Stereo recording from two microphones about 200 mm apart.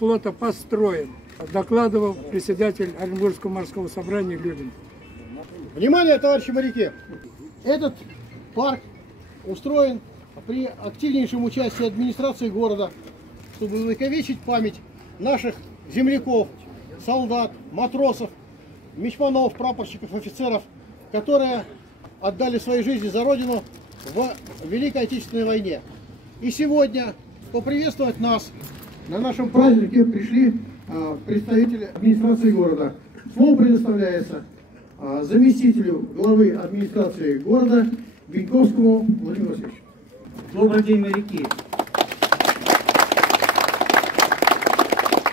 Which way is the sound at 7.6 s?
25° left (ahead or behind).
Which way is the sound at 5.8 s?
40° left (ahead or behind).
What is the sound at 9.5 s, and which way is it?
Speech, 30° left (ahead or behind).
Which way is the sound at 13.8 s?
50° left (ahead or behind).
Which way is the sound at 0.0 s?
5° right (ahead or behind).